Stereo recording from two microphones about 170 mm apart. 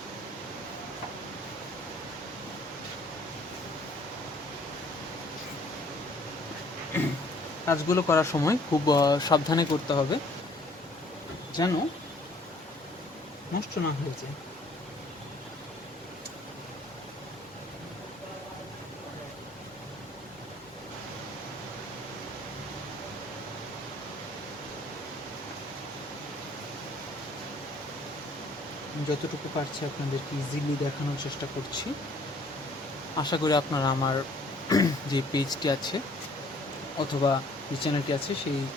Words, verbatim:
কাজগুলো করার সময় খুব সাবধানে করতে হবে যেন নষ্ট না হয়ে যায়। যতটুকু পারছি আপনাদেরকে ইজিলি দেখানোর চেষ্টা করছি। আশা করি আপনারা আমার যে পেজটি আছে অথবা যে চ্যানেলটি আছে সেই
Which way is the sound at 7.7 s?
15° left (ahead or behind).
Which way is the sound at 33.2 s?
25° left (ahead or behind).